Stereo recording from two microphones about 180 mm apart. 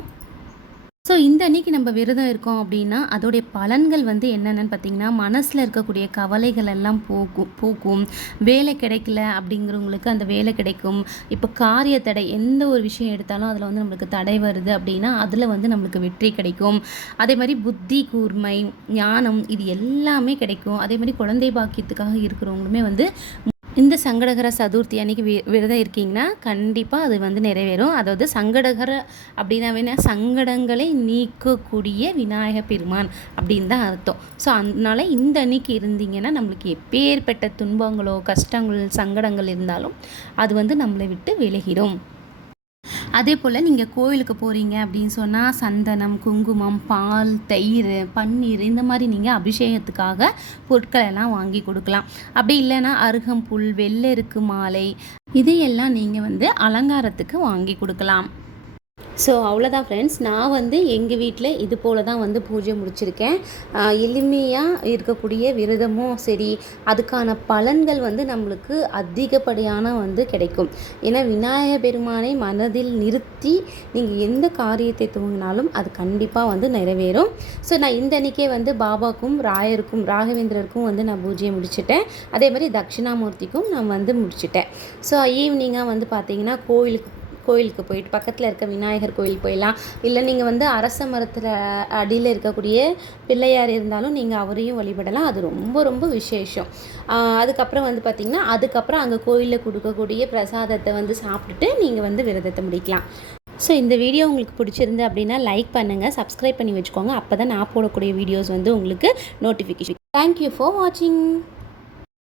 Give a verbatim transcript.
So இந்த அன்றைக்கி நம்ம விரதம் இருக்கோம் அப்படின்னா அதோடைய பலன்கள் வந்து என்னென்னு பார்த்திங்கன்னா, மனசில் இருக்கக்கூடிய கவலைகள் எல்லாம் போக்கும் போக்கும் வேலை கிடைக்கல அப்படிங்கிறவங்களுக்கு அந்த வேலை கிடைக்கும். இப்போ காரிய தடை எந்த ஒரு விஷயம் எடுத்தாலும் அதில் வந்து நம்மளுக்கு தடை வருது அப்படின்னா அதில் வந்து நம்மளுக்கு வெற்றி கிடைக்கும். அதே மாதிரி புத்தி கூர்மை, ஞானம் இது எல்லாமே கிடைக்கும். அதே மாதிரி குழந்தை பாக்கியத்துக்காக இருக்கிறவங்களுமே வந்து இந்த சங்கடகர சதுர்த்தி அன்றைக்கி வி விரதம் இருக்கீங்கன்னா கண்டிப்பாக அது வந்து நிறைவேறும். அதாவது சங்கடகர அப்படின்னா சங்கடங்களை நீக்கக்கூடிய விநாயக பெருமான் அப்படின்னு தான் அர்த்தம். ஸோ அதனால் இந்த அன்றைக்கி இருந்தீங்கன்னா நம்மளுக்கு எப்பேற்பட்ட துன்பங்களோ கஷ்டங்கள் சங்கடங்கள் இருந்தாலும் அது வந்து நம்மளை விட்டு விலகிடும். அதே போல் நீங்கள் கோயிலுக்கு போகிறீங்க அப்படின்னு சொன்னால் சந்தனம், குங்குமம், பால், தயிர், பன்னீர் இந்த மாதிரி நீங்கள் அபிஷேகத்துக்காக பொருட்கள் எல்லாம் வாங்கி கொடுக்கலாம். அப்படி இல்லைன்னா அருகம்புல், வெள்ளெருக்கு மாலை இதையெல்லாம் நீங்கள் வந்து அலங்காரத்துக்கு வாங்கி கொடுக்கலாம். ஸோ அவ்வளோதான் ஃப்ரெண்ட்ஸ், நான் வந்து எங்கள் வீட்டில் இது போல் தான் வந்து பூஜை முடிச்சிருக்கேன். எளிமையாக இருக்கக்கூடிய விரதமும் சரி, அதுக்கான பலன்கள் வந்து நம்மளுக்கு அதிகப்படியான வந்து கிடைக்கும். ஏன்னா விநாயக பெருமானை மனதில் நிறுத்தி நீங்கள் எந்த காரியத்தை துவங்கினாலும் அது கண்டிப்பாக வந்து நிறைவேறும். ஸோ நான் இந்த அன்றைக்கே வந்து பாபாக்கும் ராயருக்கும் ராகவேந்திரருக்கும் வந்து நான் பூஜையை முடிச்சிட்டேன். அதே மாதிரி தட்சிணாமூர்த்திக்கும் நான் வந்து முடிச்சிட்டேன். ஸோ ஈவினிங்காக வந்து பார்த்திங்கன்னா கோயிலுக்கு கோயிலுக்கு போயிட்டு பக்கத்தில் இருக்க விநாயகர் கோயில் போயிடலாம். இல்லை நீங்கள் வந்து அரச மரத்தில் அடியில் இருக்கக்கூடிய பிள்ளையார் இருந்தாலும் நீங்கள் அவரையும் வழிபடலாம். அது ரொம்ப ரொம்ப விசேஷம். அதுக்கப்புறம் வந்து பார்த்திங்கன்னா அதுக்கப்புறம் அங்கே கோயிலில் கொடுக்கக்கூடிய பிரசாதத்தை வந்து சாப்பிட்டுட்டு நீங்கள் வந்து விரதத்தை முடிக்கலாம். ஸோ இந்த வீடியோ உங்களுக்கு பிடிச்சிருந்து அப்படின்னா லைக் பண்ணுங்கள், சப்ஸ்கிரைப் பண்ணி வச்சுக்கோங்க. அப்போ தான் நான் போடக்கூடிய வீடியோஸ் வந்து உங்களுக்கு நோட்டிஃபிகேஷன். தேங்க்யூ ஃபார் வாட்சிங்.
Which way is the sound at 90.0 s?
20° right (ahead or behind).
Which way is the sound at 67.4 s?
20° right (ahead or behind).